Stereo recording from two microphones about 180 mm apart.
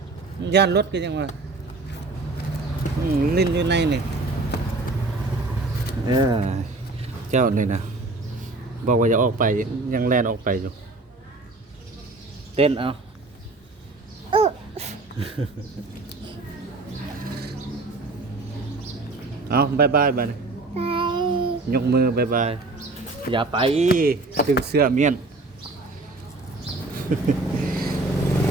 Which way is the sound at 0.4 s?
70° right (ahead or behind).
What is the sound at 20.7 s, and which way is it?
Child singing, 30° right (ahead or behind).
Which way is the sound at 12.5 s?
30° right (ahead or behind).